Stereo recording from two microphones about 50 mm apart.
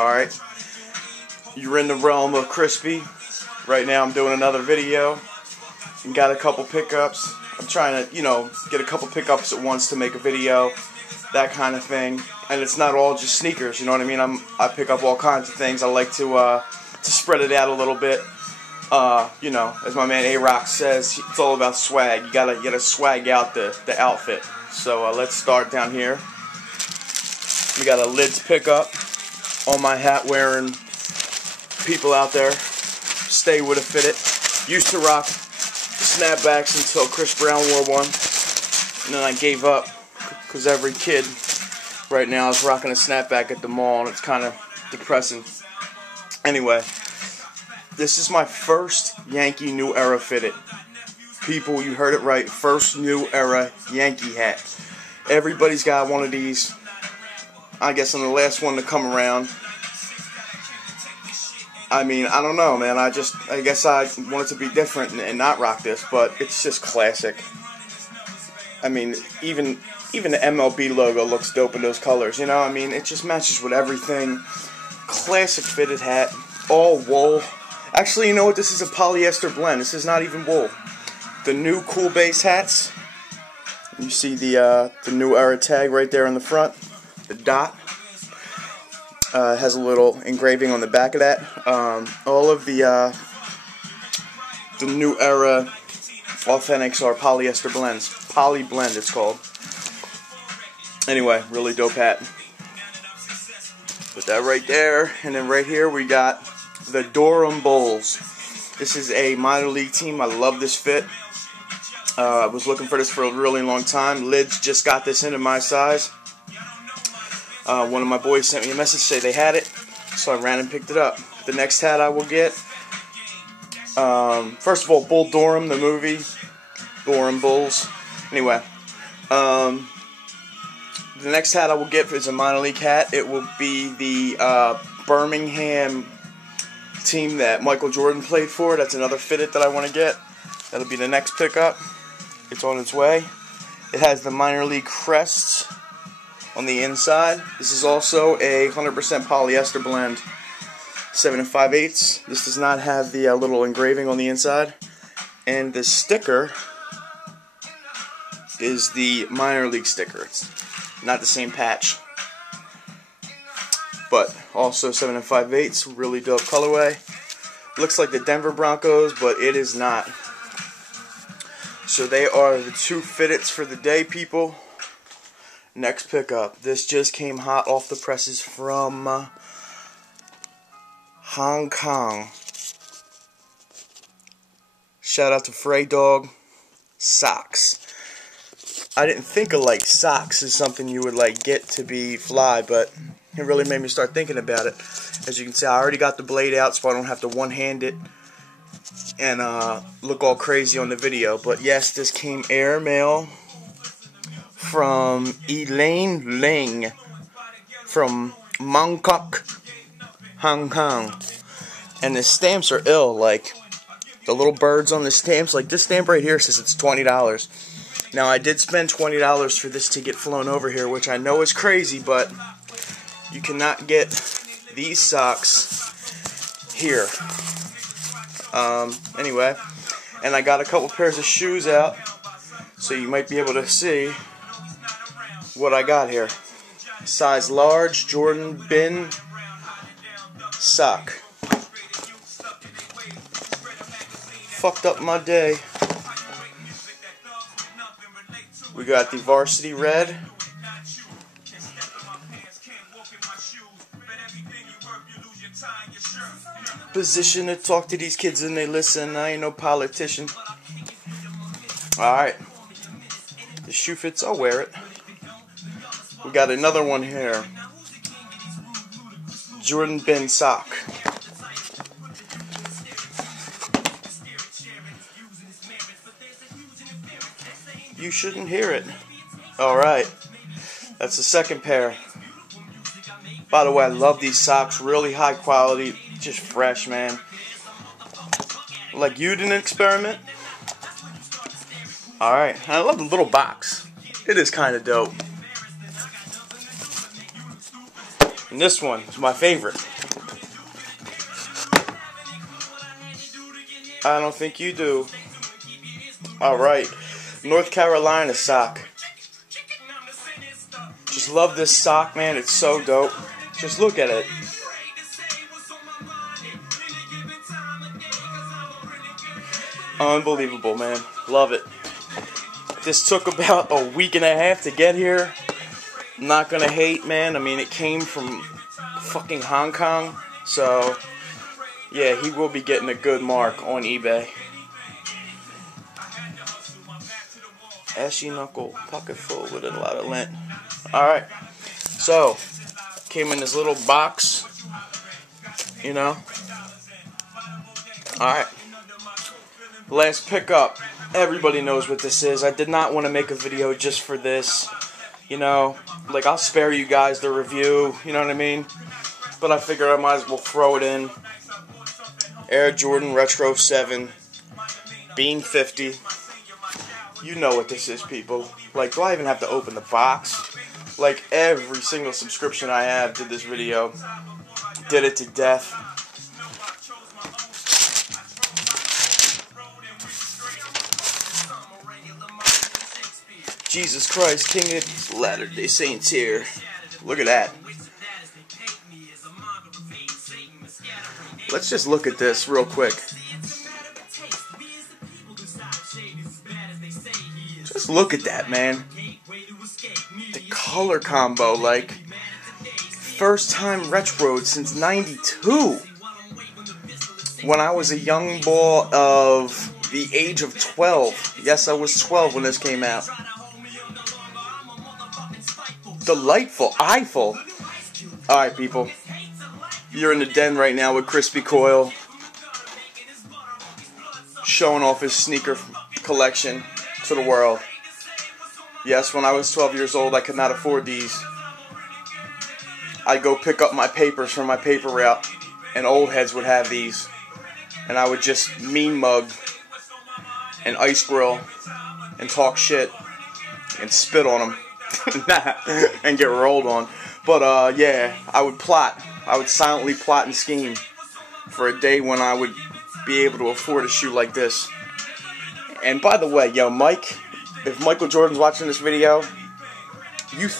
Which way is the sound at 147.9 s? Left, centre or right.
Centre.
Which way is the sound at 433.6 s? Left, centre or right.
Centre.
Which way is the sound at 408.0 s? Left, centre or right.
Left.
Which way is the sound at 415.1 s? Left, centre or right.
Left.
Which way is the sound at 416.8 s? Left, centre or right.
Left.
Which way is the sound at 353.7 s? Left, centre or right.
Centre.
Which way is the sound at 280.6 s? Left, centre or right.
Centre.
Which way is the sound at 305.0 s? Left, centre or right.
Left.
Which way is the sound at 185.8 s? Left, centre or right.
Centre.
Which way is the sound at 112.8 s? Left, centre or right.
Centre.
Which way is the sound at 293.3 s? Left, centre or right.
Centre.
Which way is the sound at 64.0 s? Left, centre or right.
Left.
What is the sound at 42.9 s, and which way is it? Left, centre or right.
Speech, right.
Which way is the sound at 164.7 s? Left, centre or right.
Centre.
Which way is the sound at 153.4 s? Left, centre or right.
Centre.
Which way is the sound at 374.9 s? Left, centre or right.
Centre.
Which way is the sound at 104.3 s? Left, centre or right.
Centre.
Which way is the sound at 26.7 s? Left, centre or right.
Centre.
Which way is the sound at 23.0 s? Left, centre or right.
Centre.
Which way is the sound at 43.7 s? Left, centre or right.
Centre.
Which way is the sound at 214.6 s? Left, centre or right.
Left.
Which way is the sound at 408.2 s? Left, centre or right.
Left.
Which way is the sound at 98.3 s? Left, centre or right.
Centre.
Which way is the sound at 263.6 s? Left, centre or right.
Centre.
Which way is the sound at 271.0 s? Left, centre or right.
Centre.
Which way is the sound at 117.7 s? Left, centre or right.
Centre.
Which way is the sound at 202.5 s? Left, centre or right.
Centre.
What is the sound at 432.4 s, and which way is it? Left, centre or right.
Music, left.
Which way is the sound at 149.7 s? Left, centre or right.
Left.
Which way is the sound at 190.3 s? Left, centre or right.
Centre.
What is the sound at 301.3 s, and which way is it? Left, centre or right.
Fowl, centre.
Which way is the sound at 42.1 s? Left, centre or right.
Centre.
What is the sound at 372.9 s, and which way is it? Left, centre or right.
Speech, centre.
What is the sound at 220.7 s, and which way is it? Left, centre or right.
Speech, left.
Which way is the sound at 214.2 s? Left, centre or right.
Centre.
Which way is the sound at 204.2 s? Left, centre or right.
Centre.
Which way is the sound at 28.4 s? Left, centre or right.
Centre.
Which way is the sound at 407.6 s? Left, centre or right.
Centre.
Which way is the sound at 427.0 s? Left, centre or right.
Left.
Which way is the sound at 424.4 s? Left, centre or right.
Left.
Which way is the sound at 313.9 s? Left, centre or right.
Left.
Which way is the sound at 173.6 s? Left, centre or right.
Centre.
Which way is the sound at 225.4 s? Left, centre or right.
Centre.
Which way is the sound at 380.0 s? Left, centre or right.
Centre.